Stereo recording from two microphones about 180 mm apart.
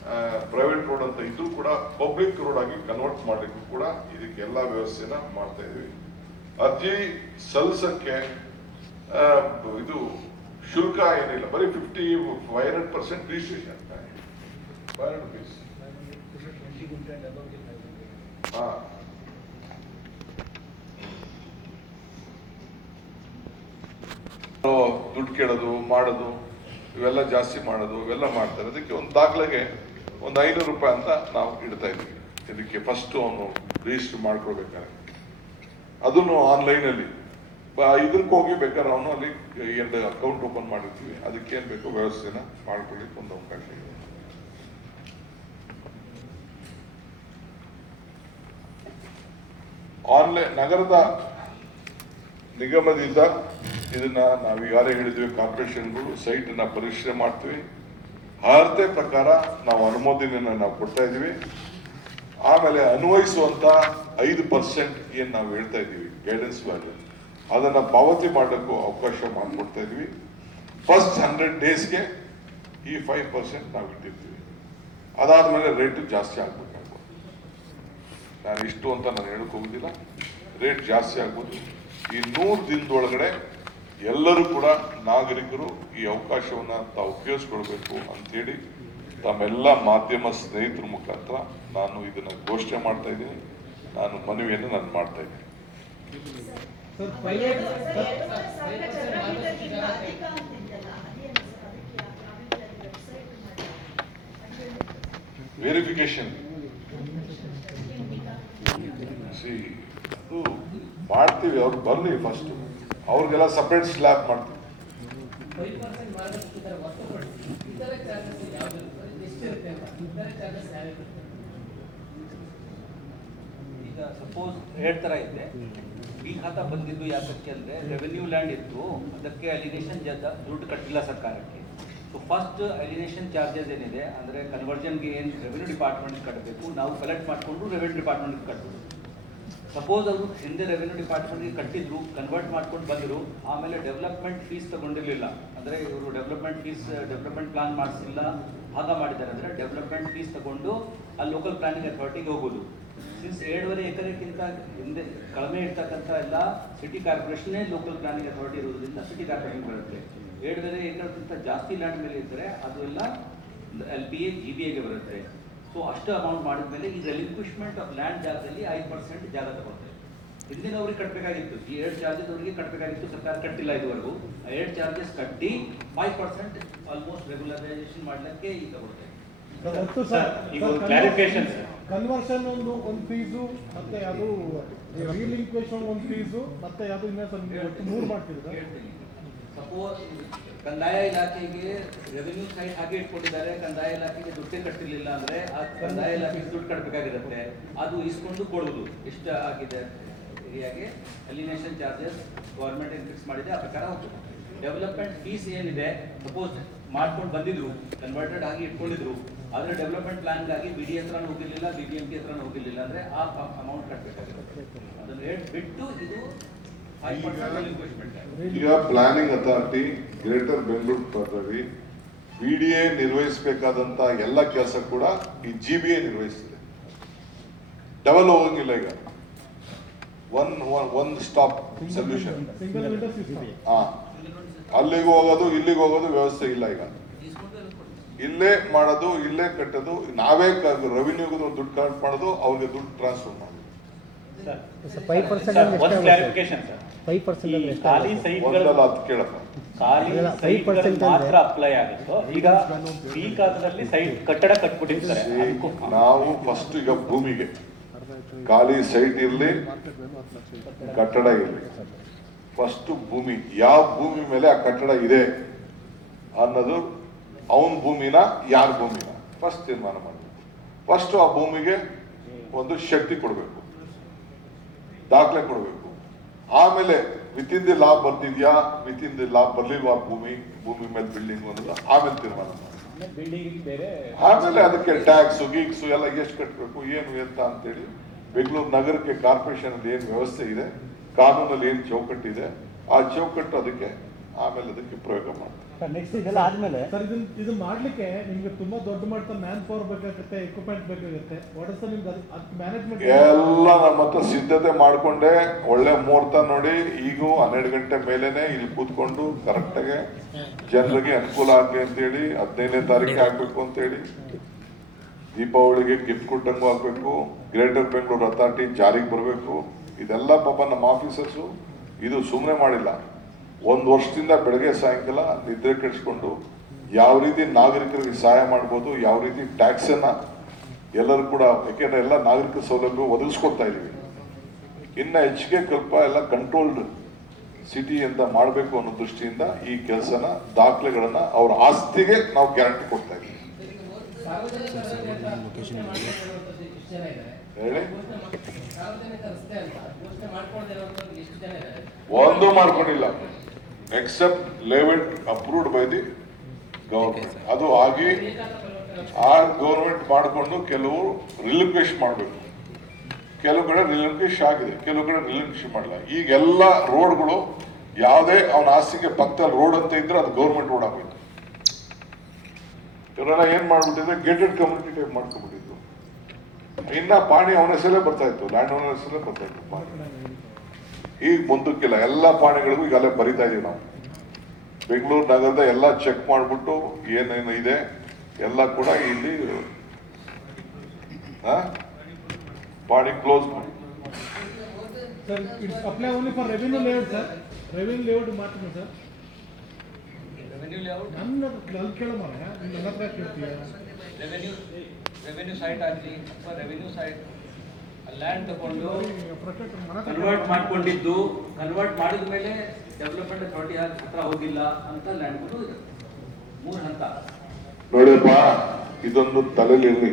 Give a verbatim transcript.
Private road ಅಂತ ಇದು ಕೂಡ ಪಬ್ಲಿಕ್ ರೋಡ್ ಆಗಿ ಕನ್ವರ್ಟ್ ಮಾಡಲಿಕ್ಕೂ ಕೂಡ ಇದಕ್ಕೆಲ್ಲ ವ್ಯವಸ್ಥೆನ ಮಾಡ್ತಾ ಇದೀವಿ. ಅರ್ಜಿ ಸಲ್ಲಿಸಕ್ಕೆ ಇದು ಶುಲ್ಕ ಏನಿಲ್ಲ, ಬರೀ fifty five hundred percent registration five hundred rupees. ಹಾ ದುಡ್ಡು ಕೇಳೋದು ಮಾಡೋದು ಇವೆಲ್ಲ ಜಾಸ್ತಿ ಮಾಡೋದು ಇವೆಲ್ಲ ಮಾಡ್ತಾರೆ. ಅದಕ್ಕೆ ಒಂದು ದಾಖಲೆಗೆ ಒಂದು ಐನೂರು ರೂಪಾಯಿ ಅಂತ ನಾವು ಇಡ್ತಾ ಇದ್ದೀವಿ. ಇದಕ್ಕೆ ಫಸ್ಟ್ ಅವನು ರಿಜಿಸ್ಟರ್ ಮಾಡ್ಕೊಳ್ಬೇಕಾದ್ರೆ ಅದನ್ನು ಆನ್ಲೈನಲ್ಲಿ ಇದಕ್ಕೆ ಹೋಗಿ ಬೇಕಾದ್ರೆ ಅವನು ಅಲ್ಲಿ ಎರಡು ಅಕೌಂಟ್ ಓಪನ್ ಮಾಡಿರ್ತೀವಿ. ಅದಕ್ಕೆ ಏನ್ ಬೇಕೋ ವ್ಯವಸ್ಥೆನ ಮಾಡ್ಕೊಳ್ಳಿಕ್ಕೆ ಒಂದು ಅವಕಾಶ ಇದೆ. ಆನ್ಲೈನ್ ನಗರದ ನಿಗಮದಿಂದ ಇದನ್ನ ನಾವು ಯಾರೇ ಹೇಳಿದ್ವಿ, ಕಾರ್ಪೊರೇಷನ್ಗಳು ಸೈಟ್ ಅನ್ನ ಪರಿಶೀಲನೆ ಮಾಡ್ತೀವಿ. ಅರ್ಹತೆ ಪ್ರಕಾರ ನಾವು ಅನುಮೋದನೆಯನ್ನ ನಾವು ಕೊಡ್ತಾ ಇದೀವಿ. ಆಮೇಲೆ ಅನ್ವಯಿಸುವಂತ ಐದು ಪರ್ಸೆಂಟ್ ಏನ್ ನಾವು ಹೇಳ್ತಾ ಇದೀವಿ ಗೈಡೆನ್ಸ್ ವ್ಯಾಲ್ಯೂ, ಅದನ್ನ ಪಾವತಿ ಮಾಡೋಕ್ಕೂ ಅವಕಾಶ ಮಾಡಿಕೊಡ್ತಾ ಇದೀವಿ. ಫಸ್ಟ್ ಹಂಡ್ರೆಡ್ ಡೇಸ್ಗೆ ಈ ಫೈವ್ ಪರ್ಸೆಂಟ್ ನಾವು ಇಟ್ಟಿರ್ತೀವಿ. ಅದಾದ್ಮೇಲೆ ರೇಟು ಜಾಸ್ತಿ ಆಗ್ಬೇಕಾಗ್ಬೋದು. ನಾನು ಇಷ್ಟು ಅಂತ ನಾನು ಹೇಳಕ್ ಹೋಗುದಿಲ್ಲ, ರೇಟ್ ಜಾಸ್ತಿ ಆಗ್ಬೋದು. ಈ ನೂರು ದಿನದೊಳಗಡೆ ಎಲ್ಲರೂ ಕೂಡ ನಾಗರಿಕರು ಈ ಅವಕಾಶವನ್ನ ತಾವು ಉಪಯೋಗಿಸ್ಕೊಳ್ಬೇಕು ಅಂತೇಳಿ ತಮ್ಮೆಲ್ಲ ಮಾಧ್ಯಮ ಸ್ನೇಹಿತರ ಮುಖಾಂತರ ನಾನು ಇದನ್ನ ಘೋಷಣೆ ಮಾಡ್ತಾ ಇದ್ದೀನಿ. ನಾನು ಮನವಿಯನ್ನು ನಾನು ಮಾಡ್ತಾ ಇದ್ದೀನಿ. ವೆರಿಫಿಕೇಶನ್ ಸಿ ಅದು ಮಾಡ್ತೀವಿ. ಅವ್ರು ಬರ್ಲಿ ಫಸ್ಟ್, ಅವ್ರಿಗೆಲ್ಲ ಸಪರೇಟ್ ಸ್ಲ್ಯಾಬ್ ಮಾಡ್ತೀವಿ. ಈಗ ಸಪೋಸ್ ಹೇಳ್ತಾರ ಇದೆ ಈ ಖಾತಾ ಬಂದಿದ್ದು ಯಾಕಕ್ಕೆ ಅಂದ್ರೆ ರೆವೆನ್ಯೂ ಲ್ಯಾಂಡ್ ಇತ್ತು, ಅದಕ್ಕೆ ಅಲಿಗೇಷನ್ ದುಡ್ಡು ಕಟ್ಟಿಲ್ಲ ಸರ್ಕಾರಕ್ಕೆ. ಸೊ ಫಸ್ಟ್ ಅಲಿಗೇಷನ್ ಚಾರ್ಜಸ್ ಏನಿದೆ ಅಂದ್ರೆ ಕನ್ವರ್ಜನ್ಗೆ ಏನು ರೆವೆನ್ಯೂ ಡಿಪಾರ್ಟ್ಮೆಂಟ್ ಕಟ್ಟಬೇಕು, ನಾವು ಕಲೆಕ್ಟ್ ಮಾಡಿಕೊಂಡು ರೆವೆನ್ಯೂ ಡಿಪಾರ್ಟ್ಮೆಂಟ್ ಕಟ್ಟಬೇಕು. ಸಪೋಸ್ ಅವರು ಹಿಂದೆ ರೆವೆನ್ಯೂ ಡಿಪಾರ್ಟ್ಮೆಂಟ್ಗೆ ಕಟ್ಟಿದ್ರು, ಕನ್ವರ್ಟ್ ಮಾಡ್ಕೊಂಡು ಬಂದರು, ಆಮೇಲೆ ಡೆವಲಪ್ಮೆಂಟ್ ಫೀಸ್ ತಗೊಂಡಿರಲಿಲ್ಲ, ಅಂದರೆ ಇವರು ಡೆವಲಪ್ಮೆಂಟ್ ಫೀಸ್ ಡೆವಲಪ್ಮೆಂಟ್ ಪ್ಲಾನ್ ಮಾಡಿಸಿಲ್ಲ, ಆಗ ಮಾಡಿದ್ದಾರೆ ಅಂದರೆ ಡೆವಲಪ್ಮೆಂಟ್ ಫೀಸ್ ತಗೊಂಡು ಆ ಲೋಕಲ್ ಪ್ಲಾನಿಂಗ್ ಅಥಾರಿಟಿಗೆ ಹೋಗೋದು. ಸಿನ್ಸ್ ಏಳುವರೆ ಎಕರೆಗಿಂತ ಹಿಂದೆ ಕಡಿಮೆ ಇರ್ತಕ್ಕಂಥ ಎಲ್ಲ ಸಿಟಿ ಕಾರ್ಪೊರೇಷನ್ನೇ ಲೋಕಲ್ ಪ್ಲಾನಿಂಗ್ ಅಥಾರಿಟಿ ಇರೋದ್ರಿಂದ ಸಿಟಿ ಕಾರ್ಪೊರೇಷನ್ ಬರುತ್ತೆ. ಏಳುವರೆ ಎಕರೆಗಿಂತ ಜಾಸ್ತಿ ಲ್ಯಾಂಡ್ ಮೇಲೆ ಇದ್ದರೆ ಅದು ಎಲ್ಲ L P A G B ಎಗೆ ಬರುತ್ತೆ. ಸೊ ಅಷ್ಟು ಅಮೌಂಟ್ ಮಾಡಿದ ಮೇಲೆ ಈ ರೆಲಿಕ್ವಿಶ್ಮೆಂಟ್ ಆಫ್ ಲ್ಯಾಂಡ್ ಜಾಗದಲ್ಲಿ ಐದು ಪರ್ಸೆಂಟ್ ಜಾಗ ತಗೊಳ್ತಾರೆ. ಹಿಂದಿನ ಅವ್ರಿಗೆ ಕಟ್ಟಬೇಕಾಗಿತ್ತು, ಈ ಎರಡು ಚಾರ್ಜಸ್ ಅವರಿಗೆ ಕಟ್ಟಬೇಕಾಗಿತ್ತು, ಸರ್ಕಾರ ಕಟ್ಟಿಲ್ಲ ಇದುವರೆಗೂ. ಎರಡು ಚಾರ್ಜಸ್ ಕಟ್ಟಿ ಫೈವ್ ಪರ್ಸೆಂಟ್ ಆಲ್ಮೋಸ್ಟ್ ರೆಗ್ಯುಲರೈಸೇಷನ್ ಮಾಡಲಿಕ್ಕೆ ಈಗ ತಗೊಳ್ತಾರೆ. ಈಗ ಒಂದು ಕ್ಲಾರಿಫಿಕೇಶನ್ ಸರ್, ಕನ್ವರ್ಷನ್ ಒಂದು ಒಂದು ಫೀಸು ಮತ್ತೆ ಅದು ರೀಲಿಂಕ್ವೇಷನ್ ಒಂದು ಫೀಸು ಮತ್ತೆ ಅದು ಇನ್ನೊಂದು ಮೂರು ಮಾಡ್ತಿದ್ದಾರೆ. ಸಪೋಸ್ ಕಂದಾಯ ಇಲಾಖೆಗೆ ರೆವೆನ್ಯೂ ಸೈಡ್ ಹಾಗೆ ಇಟ್ಕೊಂಡಿದ್ದಾರೆ, ಕಂದಾಯ ಇಲಾಖೆಗೆ ದುಡ್ಡೇ ಕಟ್ಟಿರ್ಲಿಲ್ಲ ಅಂದ್ರೆ ಆ ಕಂದಾಯ ಇಲಾಖೆಗೆ ದುಡ್ಡು ಕಟ್ಟಬೇಕಾಗಿರುತ್ತೆ, ಅದು ಇಸ್ಕೊಂಡು ಕೊಡೋದು ಎಷ್ಟು ಆಗಿದೆ ಏರಿಯಾಗೆ ಅಲಿನೇಷನ್ ಚಾರ್ಜಸ್ ಗೌರ್ಮೆಂಟ್ ಏನು ಫಿಕ್ಸ್ ಮಾಡಿದೆ ಆ ಪ್ರಕಾರ ಹೋಗ್ತದೆ. ಡೆವಲಪ್ಮೆಂಟ್ ಫೀಸ್ ಏನಿದೆ ಸಪೋಸ್ ಮಾಡ್ಕೊಂಡು ಬಂದಿದ್ರು, ಕನ್ವರ್ಟೆಡ್ ಆಗಿ ಇಟ್ಕೊಂಡಿದ್ರು, ಆದರೆ ಡೆವಲಪ್ಮೆಂಟ್ ಪ್ಲಾನ್ಗಾಗಿ ಬಿ ಡಿ ಹತ್ರ ಹೋಗಿರ್ಲಿಲ್ಲ, ಬಿ ಬಿ ಎಂ ಪಿ ಹತ್ರ ಹೋಗಿರ್ಲಿಲ್ಲ ಅಂದ್ರೆ ಆ ಅಮೌಂಟ್ ಕಟ್ಟಬೇಕಾಗಿರುತ್ತೆ. ಅದನ್ನ ರೇಟ್ ಬಿಟ್ಟು ಇದು ಈಗ ಪ್ಲಾನಿಂಗ್ ಅಥಾರಿಟಿ ಗ್ರೇಟರ್ ಬೆಂಗಳೂರು ಪದವಿ ಬಿ ಡಿ ಎ ನಿರ್ವಹಿಸಬೇಕಾದಂತ ಎಲ್ಲ ಕೆಲಸ ಕೂಡ ಈ ಜಿ ಬಿ ಎ ನಿರ್ವಹಿಸಿದೆ. ಡೆವಲ್ ಹೋಗಂಗಿಲ್ಲ ಈಗ. ಒನ್ ಒಂದು ಸ್ಟಾಪ್ ಸೊಲ್ಯೂಷನ್. ಹಾ, ಅಲ್ಲಿಗೂ ಹೋಗೋದು ಇಲ್ಲಿಗೆ ಹೋಗೋದು ವ್ಯವಸ್ಥೆ ಇಲ್ಲ ಈಗ. ಇಲ್ಲೇ ಮಾಡೋದು, ಇಲ್ಲೇ ಕಟ್ಟೋದು, ನಾವೇ ರೆವಿನ್ಯೂಗೂ ದುಡ್ಡು ಕಲೆಕ್ಟ್ ಮಾಡೋದು, ಅವ್ರಿಗೆ ದುಡ್ಡು ಟ್ರಾನ್ಸ್ಫರ್ ಮಾಡೋದು. ನಾವು ಫಸ್ಟ್ ಈಗ ಭೂಮಿಗೆ ಖಾಲಿ ಸೈಟ್ ಇರಲಿ, ಕಟ್ಟಡ ಇರಲಿ, ಫಸ್ಟ್ ಭೂಮಿ ಯಾವ ಭೂಮಿ ಮೇಲೆ ಆ ಕಟ್ಟಡ ಇದೆ ಅನ್ನೋದು, ಅವನ ಭೂಮಿನ ಯಾರ ಭೂಮಿನ ಫಸ್ಟ್ ತೀರ್ಮಾನ ಮಾಡಬೇಕು. ಫಸ್ಟ್ ಆ ಭೂಮಿಗೆ ಒಂದು ಶಕ್ತಿ ಕೊಡಬೇಕು, ದಾಖಲೆ ಕೊಡಬೇಕು. ಆಮೇಲೆ within the law ಬರ್ತಿದ್ಯಾ, within the law ಬರ್ಲಿಲ್ವಾ ಭೂಮಿ ಭೂಮಿ ಮೇಲೆ ಬಿಲ್ಡಿಂಗ್ ಅನ್ನೋದು ಆಮೇಲೆ ತೀರ್ಮಾನ ಮಾಡಿ. ಆಮೇಲೆ ಅದಕ್ಕೆ ಟ್ಯಾಕ್ಸು ಗೀಕ್ಸು ಎಲ್ಲ ಎಷ್ಟು ಕಟ್ಟಬೇಕು, ಏನು ಎಂತ ಅಂತೇಳಿ ಬೆಂಗಳೂರು ನಗರಕ್ಕೆ ಕಾರ್ಪೊರೇಷನ್ ಅಲ್ಲಿ ಏನು ವ್ಯವಸ್ಥೆ ಇದೆ, ಕಾನೂನಲ್ಲಿ ಏನು ಚೌಕಟ್ಟಿದೆ, ಆ ಚೌಕಟ್ಟು ಅದಕ್ಕೆ ಆಮೇಲೆ ಅದಕ್ಕೆ ಪ್ರಯೋಗ ಮಾಡ್ತಾರೆ. ನೆಕ್ಸ್ಟ್ ಇದೆಲ್ಲ ಆದ್ಮೇಲೆ ಸರ್ ಇದನ್ನ ಇದು ಮಾಡ್ಲಿಕ್ಕೆ ನಿಮ್ಗೆ ತುಂಬಾ ದೊಡ್ಡ ಮಟ್ಟದ ಮ್ಯಾನ್ ಪವರ್ ಬೇಕಾಗುತ್ತೆ, ಎಕ್ವಿಪ್ಮೆಂಟ್ ಬೇಕಾಗುತ್ತೆ. ವಾಟ್ ಇಸ್ ನಿಮ್ಗೆ ಅದು ಮ್ಯಾನೇಜ್ಮೆಂಟ್ ಎಲ್ಲ ನಮ್ಮ ಹತ್ರ ಸಿದ್ಧತೆ ಮಾಡ್ಕೊಂಡೆ, ಒಳ್ಳೆ ಮುಹೂರ್ತ ನೋಡಿ ಈಗೂ ಹನ್ನೆರಡು ಗಂಟೆ ಮೇಲೆನೆ ಇಲ್ಲಿ ಕೂತ್ಕೊಂಡು ಕರೆಕ್ಟಾಗಿ ಜನರಿಗೆ ಅನುಕೂಲ ಆಗಲಿ ಅಂತೇಳಿ ಹದಿನೈದನೇ ತಾರೀಕು ಆಗ್ಬೇಕು ಅಂತೇಳಿ, ದೀಪಾವಳಿಗೆ ಗಿಫ್ಟ್ ಕೊಟ್ಟಂಗೂ ಆಗ್ಬೇಕು, ಗ್ರೇಟರ್ ಬೆಂಗಳೂರು ಅಥಾರಿಟಿ ಜಾರಿಗೆ ಬರಬೇಕು. ಇದೆಲ್ಲ ಪಾಪ ನಮ್ಮ ಆಫೀಸರ್ಸು ಇದು ಸುಮ್ಮನೆ ಮಾಡಿಲ್ಲ. ಒಂದು ವರ್ಷದಿಂದ ಬೆಳಗ್ಗೆ ಸಾಯಂಕಾಲ ನಿದ್ರೆ ಕೆಡಿಸ್ಕೊಂಡು ಯಾವ ರೀತಿ ನಾಗರಿಕರಿಗೆ ಸಹಾಯ ಮಾಡ್ಬೋದು, ಯಾವ ರೀತಿ ಟ್ಯಾಕ್ಸನ್ನು ಎಲ್ಲರೂ ಕೂಡ, ಯಾಕೆಂದರೆ ಎಲ್ಲ ನಾಗರಿಕ ಸೌಲಭ್ಯ ಒದಗಿಸ್ಕೊಡ್ತಾ ಇದ್ದೀವಿ. ಇನ್ನು ಹೆಚ್ಚಿಗೆ ಸ್ವಲ್ಪ ಎಲ್ಲ ಕಂಟ್ರೋಲ್ಡ್ ಸಿಟಿ ಅಂತ ಮಾಡಬೇಕು ಅನ್ನೋ ದೃಷ್ಟಿಯಿಂದ ಈ ಕೆಲಸನ ದಾಖಲೆಗಳನ್ನು ಅವ್ರ ಆಸ್ತಿಗೆ ನಾವು ಗ್ಯಾರಂಟಿ ಕೊಡ್ತಾ ಇದ್ದೀವಿ. ಹೇಳಿ, ಒಂದು ಮಾಡ್ಕೊಂಡಿಲ್ಲ accept Levant approved by the government. ಅದು ಆಗಿ ಆ ಗವರ್ಮೆಂಟ್ ಮಾಡಿಕೊಂಡು ಕೆಲವು ರಿಲಿಂಕ್ವಿಶ್ ಮಾಡಬೇಕು, ಕೆಲವು ಕಡೆ ರಿಲಿಂಕ್ವಿಶ್ ಆಗಿದೆ, ಕೆಲವು ಕಡೆ ರಿಲಿಂಕ್ವಿಶ್ ಮಾಡಲ್ಲ. ಈಗೆಲ್ಲ ರೋಡ್ಗಳು ಯಾವುದೇ ಅವನ ಆಸ್ತಿಗೆ ಪಕ್ಕದಲ್ಲಿ ರೋಡ್ ಅಂತ ಇದ್ರೆ ಅದು ಗೌರ್ಮೆಂಟ್ ರೋಡ್ ಆಗೋಯ್ತು. ಇವರೆಲ್ಲ ಏನ್ ಮಾಡ್ಬಿಟ್ಟಿದ್ರೆ ಗೇಟೆಡ್ ಕಮ್ಯುನಿಟಿ ಟೈಪ್ ಮಾಡ್ಕೊಂಡ್ಬಿಟ್ಟಿದ್ರು. ಇನ್ನ ಪಾಣಿ ಅವನ ಹೆಸರೇ ಬರ್ತಾ ಇತ್ತು, ಲ್ಯಾಂಡ್ ಓನರ್ ಹೆಸರೇ ಬರ್ತಾ ಇತ್ತು ಪಾಣಿ. ಈಗ ಮುಂದಕ್ಕಿಲ್ಲ, ಎಲ್ಲ ಪಾಣಿಗಳಿಗೂ ಈಗಲೇ ಬರಿತಾ ಇದೀವಿ ನಾವು. ಬೆಂಗಳೂರು ನಗರದ ಎಲ್ಲ ಚೆಕ್ ಮಾಡಿಬಿಟ್ಟು ಏನೇನು ಇದೆ ಎಲ್ಲ ಕೂಡ ಇಲ್ಲಿ ಪಾಣಿ ಕ್ಲೋಸ್ ಮಾಡಿ. ರೆವೆನ್ಯೂ ಸೈಟ್ ಆಗಲಿ ಅಥವಾ ರೆವೆನ್ಯೂ ಸೈಟ್ ಲ್ಯಾಂಡ್ ತಗೊಂಡು ಕನ್ವರ್ಟ್ ಮಾಡ್ಕೊಂಡಿದ್ದು, ಕನ್ವರ್ಟ್ ಮಾಡಿದ ಮೇಲೆ ಡೆವಲಪ್ಮೆಂಟ್ ಅಥಾರಿಟಿ ಹತ್ರ ಹೋಗಿಲ್ಲ ಅಂತ ಲ್ಯಾಂಡ್ ಮೂರು ಹಂತ ನೋಡಿಯಪ್ಪ. ಇದೊಂದು ತಲೆಯಲ್ಲಿ ಇರಲಿ,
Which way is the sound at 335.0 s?
45° right (ahead or behind).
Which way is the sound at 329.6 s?
45° right (ahead or behind).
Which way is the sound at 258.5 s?
45° right (ahead or behind).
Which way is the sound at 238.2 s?
45° right (ahead or behind).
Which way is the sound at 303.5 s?
45° right (ahead or behind).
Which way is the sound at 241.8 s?
45° right (ahead or behind).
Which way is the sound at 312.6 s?
40° right (ahead or behind).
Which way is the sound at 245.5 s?
45° right (ahead or behind).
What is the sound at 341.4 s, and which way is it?
A man's voice, 45° right (ahead or behind).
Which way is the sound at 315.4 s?
45° right (ahead or behind).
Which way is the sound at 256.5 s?
45° right (ahead or behind).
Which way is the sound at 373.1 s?
50° right (ahead or behind).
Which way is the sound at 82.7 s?
45° right (ahead or behind).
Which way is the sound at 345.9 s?
40° left (ahead or behind).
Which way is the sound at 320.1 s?
45° right (ahead or behind).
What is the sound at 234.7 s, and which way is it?
A man's voice, 45° right (ahead or behind).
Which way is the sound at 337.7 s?
45° right (ahead or behind).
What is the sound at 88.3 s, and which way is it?
A man's voice, 45° right (ahead or behind).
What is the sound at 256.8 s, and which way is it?
A man's voice, 45° right (ahead or behind).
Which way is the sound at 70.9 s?
45° right (ahead or behind).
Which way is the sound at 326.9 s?
45° right (ahead or behind).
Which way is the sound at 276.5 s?
45° right (ahead or behind).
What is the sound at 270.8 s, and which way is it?
A man's voice, 45° right (ahead or behind).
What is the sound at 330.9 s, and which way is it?
A man's voice, 45° right (ahead or behind).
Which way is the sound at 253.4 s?
45° right (ahead or behind).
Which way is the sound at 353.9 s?
45° right (ahead or behind).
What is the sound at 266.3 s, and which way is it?
A man's voice, 45° right (ahead or behind).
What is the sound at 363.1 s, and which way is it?
A man's voice, 50° right (ahead or behind).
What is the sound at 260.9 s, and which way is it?
A man's voice, 45° right (ahead or behind).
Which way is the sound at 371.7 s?
70° right (ahead or behind).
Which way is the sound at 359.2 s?
55° right (ahead or behind).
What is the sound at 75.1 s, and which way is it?
A man's voice, 45° right (ahead or behind).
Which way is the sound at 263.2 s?
45° right (ahead or behind).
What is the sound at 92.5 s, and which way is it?
Speech, 40° right (ahead or behind).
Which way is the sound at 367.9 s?
50° right (ahead or behind).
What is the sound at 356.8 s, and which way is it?
A man's voice, 55° right (ahead or behind).